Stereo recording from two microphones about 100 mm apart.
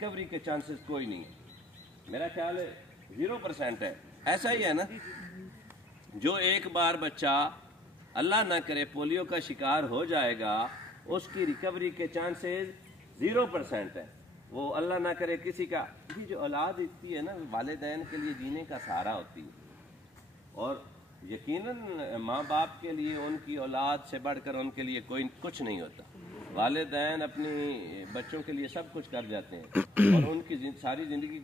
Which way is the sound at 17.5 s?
35° right (ahead or behind).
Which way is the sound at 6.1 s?
45° right (ahead or behind).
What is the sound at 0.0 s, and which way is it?
A man's voice, 55° right (ahead or behind).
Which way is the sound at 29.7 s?
20° right (ahead or behind).